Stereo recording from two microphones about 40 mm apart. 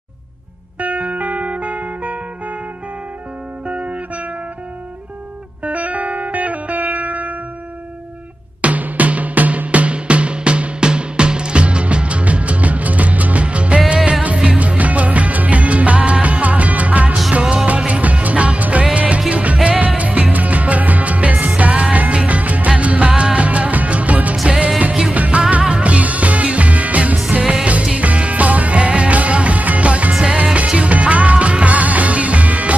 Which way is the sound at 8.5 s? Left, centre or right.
Right.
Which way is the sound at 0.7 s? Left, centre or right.
Right.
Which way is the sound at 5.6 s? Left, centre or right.
Right.